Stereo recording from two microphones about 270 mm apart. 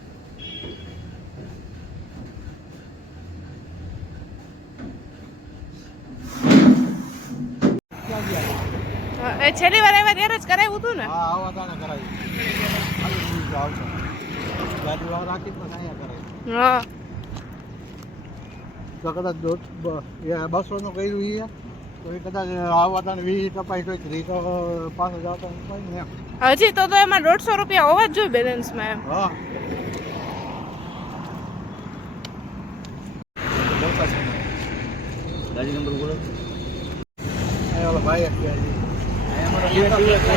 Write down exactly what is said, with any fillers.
છેલ્લી વાર આવ્યા ત્યારે જ કરાવ્યું હતું ને? હા, આવા દાણા કરાવ્યું. આવશે ગાડી વાળા રાખી પણ અહીંયા કરાવ્યું. હા, તો કદાચ બસો નું કર્યું એ તો એ કદાચ આવવા દાણે વીસ કપાઈ તો ત્રીસ પાંચ હજાર ને હજી તો એમાં દોઢસો રૂપિયા હોવા જ જોઈએ બેલેન્સમાં એમ. હા, ગાડી નંબર બોલો. ભાઈ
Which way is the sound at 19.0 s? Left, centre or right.
Centre.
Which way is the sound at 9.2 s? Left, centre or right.
Centre.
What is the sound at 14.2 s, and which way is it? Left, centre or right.
Vehicle, right.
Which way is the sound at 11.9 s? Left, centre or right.
Right.